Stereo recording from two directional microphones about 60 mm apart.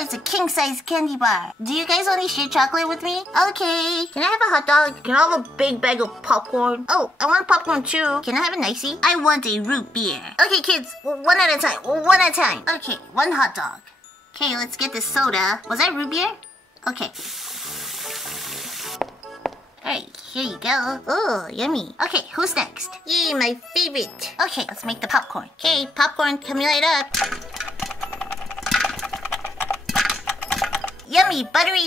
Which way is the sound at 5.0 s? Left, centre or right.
Centre.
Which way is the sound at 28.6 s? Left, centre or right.
Centre.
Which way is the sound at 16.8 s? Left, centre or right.
Centre.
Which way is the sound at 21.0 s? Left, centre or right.
Centre.